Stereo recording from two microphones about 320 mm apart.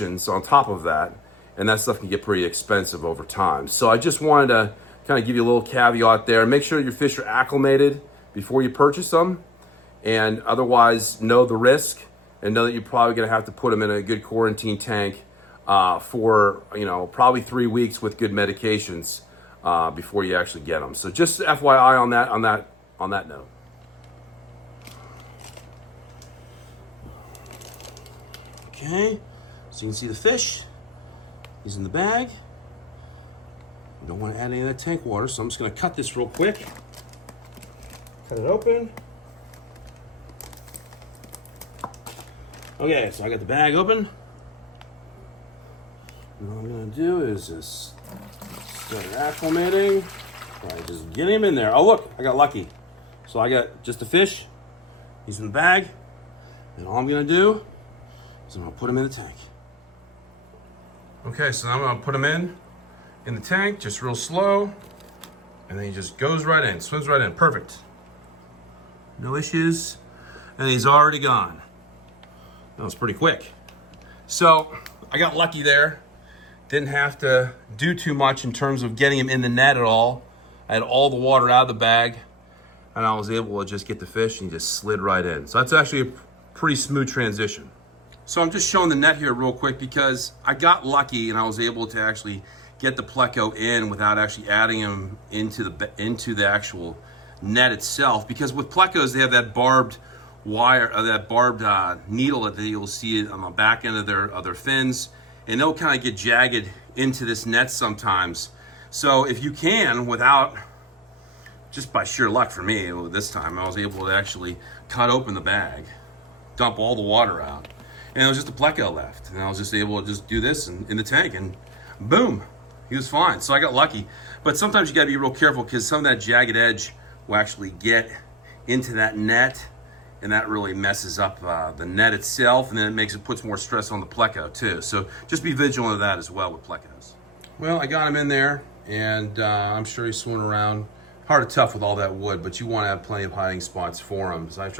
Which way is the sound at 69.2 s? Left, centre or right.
Centre.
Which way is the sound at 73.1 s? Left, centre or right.
Centre.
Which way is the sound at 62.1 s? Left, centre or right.
Centre.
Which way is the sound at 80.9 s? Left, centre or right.
Centre.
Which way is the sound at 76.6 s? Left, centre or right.
Centre.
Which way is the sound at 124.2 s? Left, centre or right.
Centre.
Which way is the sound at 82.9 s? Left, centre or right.
Centre.